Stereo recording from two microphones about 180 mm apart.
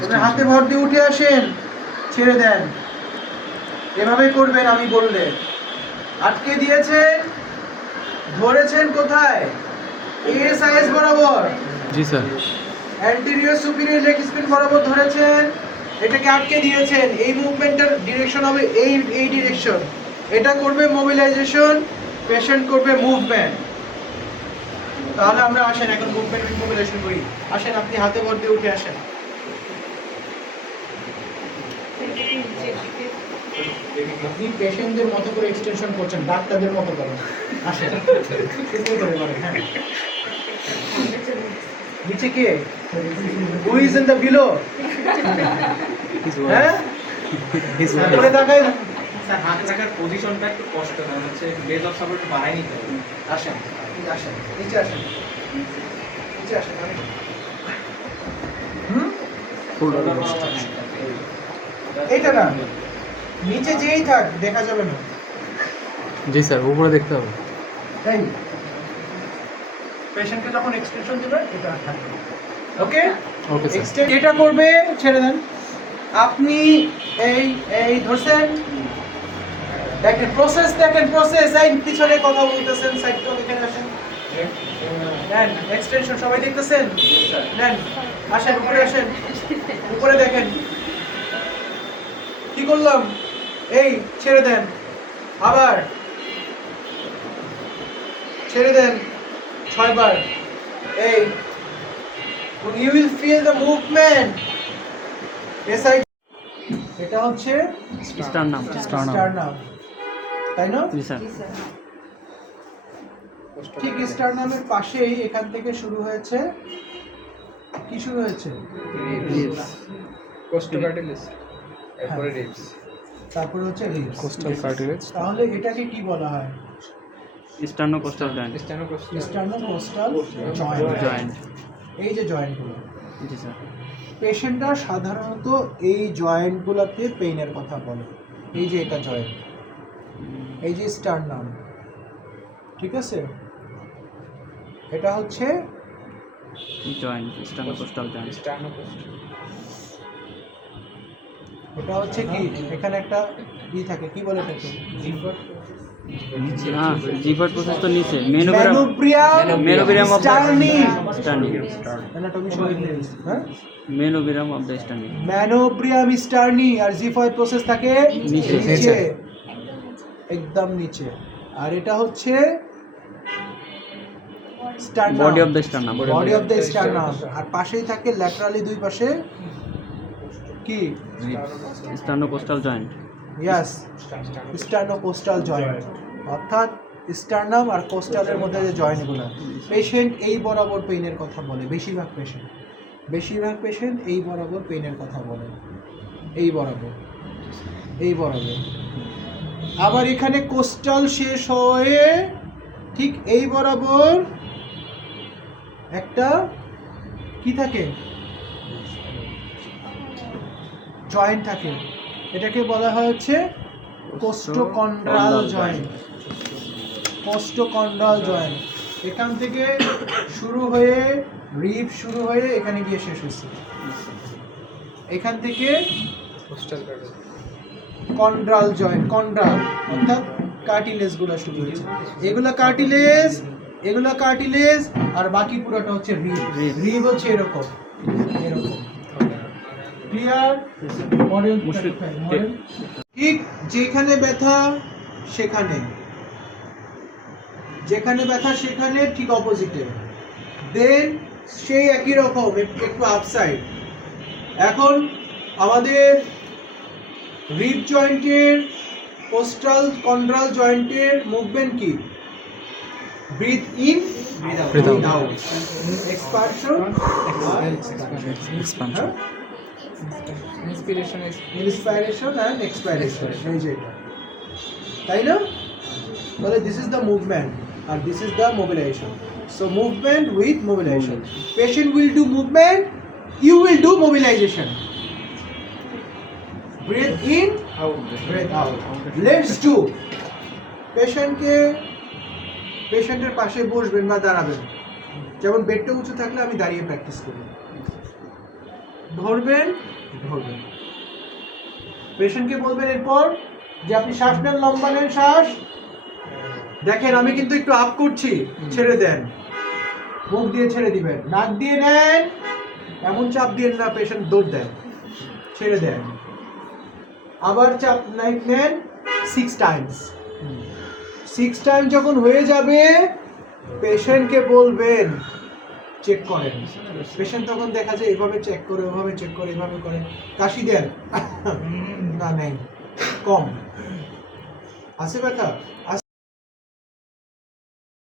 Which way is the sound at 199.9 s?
15° right (ahead or behind).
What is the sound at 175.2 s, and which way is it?
A man's voice, 15° left (ahead or behind).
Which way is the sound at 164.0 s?
20° left (ahead or behind).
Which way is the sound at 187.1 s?
15° right (ahead or behind).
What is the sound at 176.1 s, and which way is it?
A man's voice, 20° right (ahead or behind).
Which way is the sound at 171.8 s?
20° right (ahead or behind).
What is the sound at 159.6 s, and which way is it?
A man's voice, 20° left (ahead or behind).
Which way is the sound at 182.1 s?
25° left (ahead or behind).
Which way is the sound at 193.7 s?
15° right (ahead or behind).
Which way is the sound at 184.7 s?
15° right (ahead or behind).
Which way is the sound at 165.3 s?
20° right (ahead or behind).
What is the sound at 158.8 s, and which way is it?
A man's voice, 15° right (ahead or behind).